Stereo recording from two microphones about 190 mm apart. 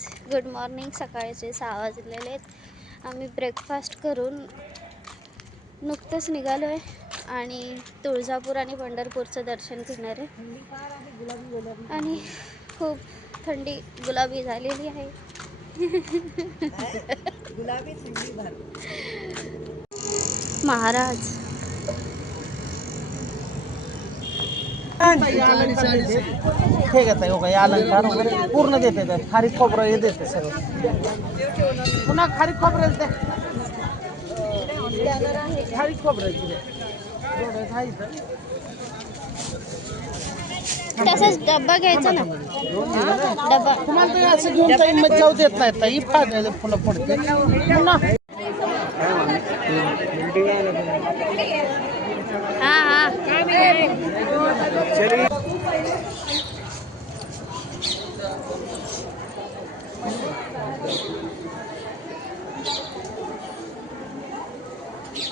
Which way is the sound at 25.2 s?
60° right (ahead or behind).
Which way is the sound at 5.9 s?
5° right (ahead or behind).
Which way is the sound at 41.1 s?
35° left (ahead or behind).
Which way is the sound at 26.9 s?
25° right (ahead or behind).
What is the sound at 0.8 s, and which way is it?
A child's voice, 5° right (ahead or behind).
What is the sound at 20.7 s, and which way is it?
Speech, 10° right (ahead or behind).